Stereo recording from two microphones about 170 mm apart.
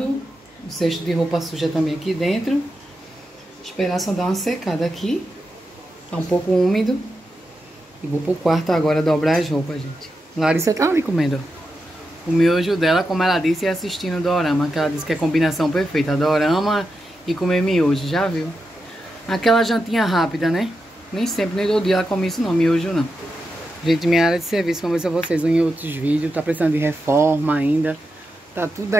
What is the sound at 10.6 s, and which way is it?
Speech, 20° right (ahead or behind).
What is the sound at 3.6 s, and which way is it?
Speech, centre (ahead or behind).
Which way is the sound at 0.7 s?
Centre (ahead or behind).